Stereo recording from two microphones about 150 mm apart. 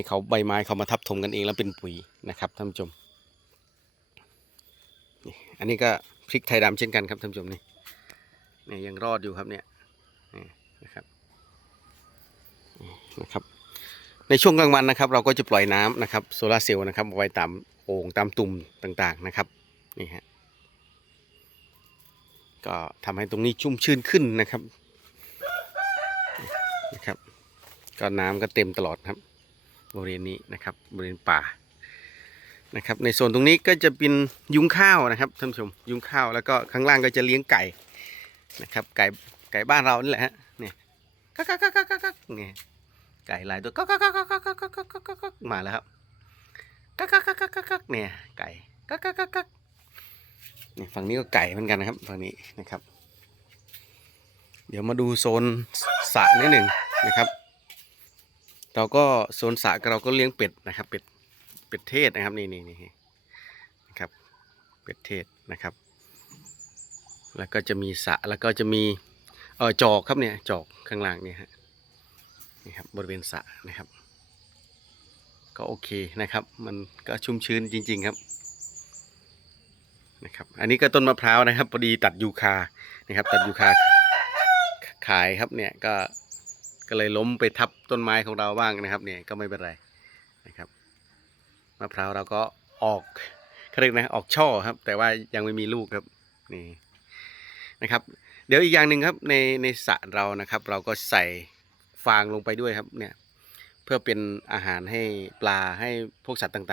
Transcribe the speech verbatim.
เขาใบไม้เขามาทับถมกันเองแล้วเป็นปุ๋ยนะครับท่านผู้ชมนี่อันนี้ก็พริกไทยดำเช่นกันครับท่านผู้ชมนี่เนี่ยยังรอดอยู่ครับเนี่ยนี่นะครับนะครับในช่วงกลางวันนะครับเราก็จะปล่อยน้ำนะครับโซลาร์เซลล์นะครับเอาไว้ตามโอ่งตามตุ่มต่างๆนะครับนี่ฮะก็ทำให้ตรงนี้ชุ่มชื้นขึ้นนะครับนะครับก็น้ำก็เต็มตลอดครับบริเวณนี้นะครับบริเวณป่านะครับในโซนตรงนี้ก็จะเป็นยุ้งข้าวนะครับท่านผู้ชมยุ้งข้าวแล้วก็ข้างล่างก็จะเลี้ยงไก่นะครับไก่ไก่บ้านเรานี่แหละฮะเนี่ยกักกักกักกักกักเนี่ยไก่หลายตัวกักกักกักกักกักกักกักกักกักมาแล้วครับกักกักกักกักกักเนี่ยไก่กักกักกักกักเนี่ยฝั่งนี้ก็ไก่เหมือนกันนะครับฝั่งนี้นะครับเดี๋ยวมาดูโซนสระนิดหนึ่งนะครับเราก็โซนสระเราก็เลี้ยงเป็ดนะครับเป็ดเป็ดเทศนะครับนี่นี่นี่นะครับเป็ดเทศนะครับแล้วก็จะมีสระแล้วก็จะมีเออจอกครับเนี่ยจอกข้างล่างเนี่ยฮะนี่ครับบริเวณสระนะครับก็โอเคนะครับมันก็ชุ่มชื้นจริงๆครับนะครับอันนี้ก็ต้นมะพร้าวนะครับพอดีตัดยูคานะครับตัดยูคาขายครับเนี่ยก็ก็เลยล้มไปทับต้นไม้ของเราบ้างนะครับเนี่ยก็ไม่เป็นไรนะครับมะพร้าวเราก็ออกเขาเรียกนะออกช่อครับแต่ว่ายังไม่มีลูกครับนี่นะครับเดี๋ยวอีกอย่างหนึ่งครับในในสระเรานะครับเราก็ใส่ฟางลงไปด้วยครับเนี่ยเพื่อเป็นอาหารให้ปลาให้พวกสัตว์ต่างๆ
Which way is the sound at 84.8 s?
10° left (ahead or behind).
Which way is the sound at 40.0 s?
10° left (ahead or behind).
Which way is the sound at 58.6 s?
40° left (ahead or behind).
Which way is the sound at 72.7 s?
5° left (ahead or behind).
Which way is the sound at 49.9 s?
30° left (ahead or behind).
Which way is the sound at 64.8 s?
20° left (ahead or behind).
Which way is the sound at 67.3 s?
5° left (ahead or behind).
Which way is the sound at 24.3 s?
30° left (ahead or behind).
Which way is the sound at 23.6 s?
50° left (ahead or behind).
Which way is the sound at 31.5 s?
5° right (ahead or behind).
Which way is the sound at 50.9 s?
30° left (ahead or behind).